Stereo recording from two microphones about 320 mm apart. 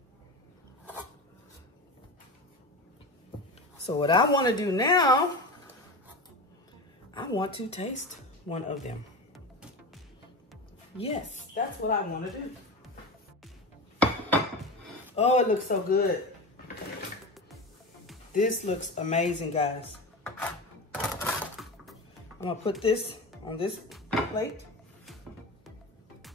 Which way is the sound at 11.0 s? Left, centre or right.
Centre.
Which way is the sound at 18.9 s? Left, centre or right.
Left.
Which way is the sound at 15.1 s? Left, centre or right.
Left.